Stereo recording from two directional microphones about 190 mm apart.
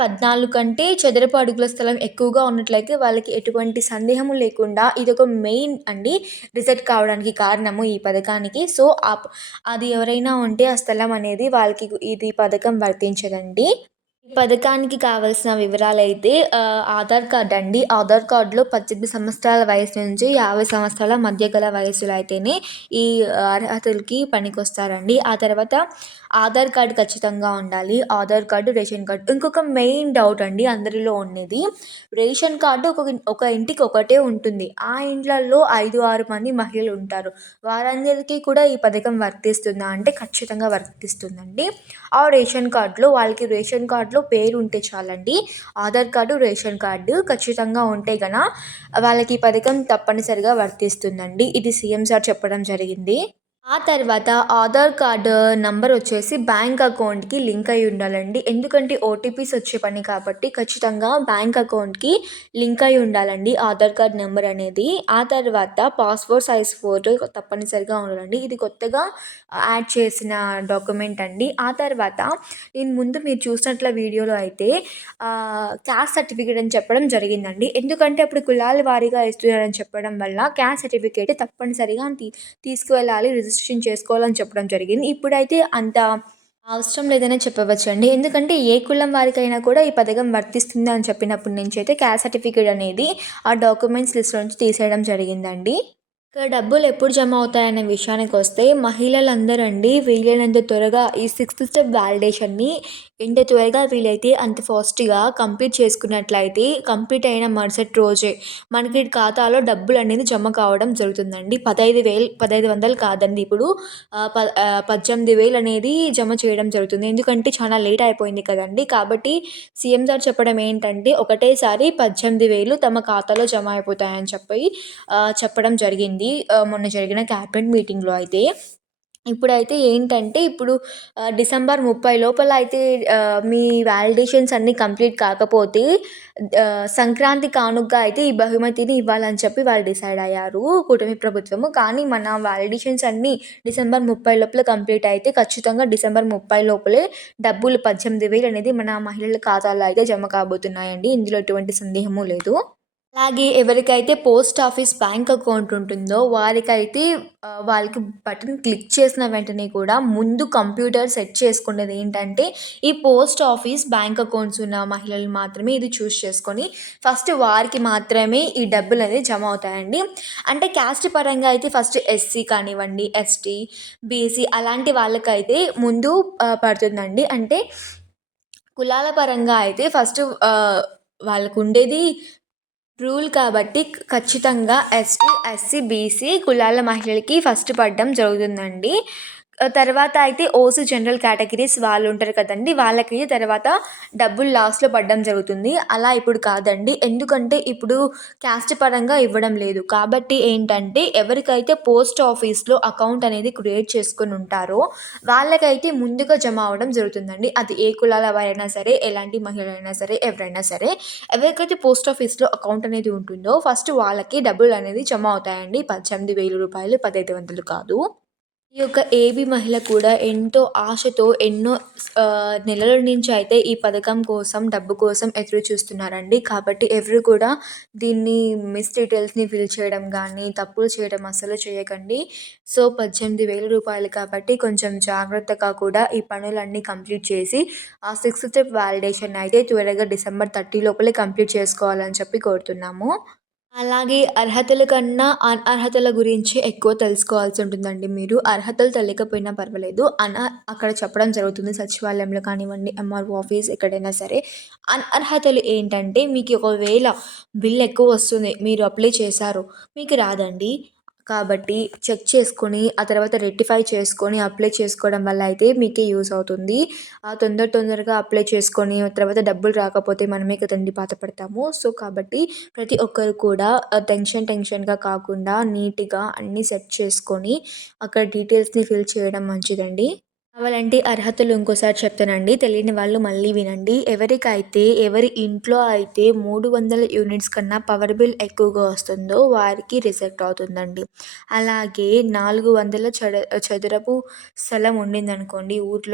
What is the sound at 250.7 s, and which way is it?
Speech, 20° right (ahead or behind).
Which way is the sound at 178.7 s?
30° right (ahead or behind).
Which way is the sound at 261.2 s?
15° right (ahead or behind).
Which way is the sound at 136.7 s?
20° right (ahead or behind).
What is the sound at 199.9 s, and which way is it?
A woman's voice, 30° right (ahead or behind).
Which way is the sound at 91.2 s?
15° right (ahead or behind).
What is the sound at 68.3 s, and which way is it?
A woman's voice, 15° right (ahead or behind).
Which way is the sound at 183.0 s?
25° right (ahead or behind).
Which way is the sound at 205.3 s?
15° right (ahead or behind).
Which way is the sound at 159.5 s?
20° right (ahead or behind).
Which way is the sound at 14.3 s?
30° right (ahead or behind).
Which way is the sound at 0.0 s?
30° right (ahead or behind).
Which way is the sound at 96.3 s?
35° right (ahead or behind).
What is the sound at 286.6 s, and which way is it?
A woman's voice, 45° right (ahead or behind).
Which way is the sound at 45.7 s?
20° right (ahead or behind).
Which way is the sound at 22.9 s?
25° right (ahead or behind).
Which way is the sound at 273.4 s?
25° right (ahead or behind).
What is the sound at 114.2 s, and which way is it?
A woman's voice, 30° right (ahead or behind).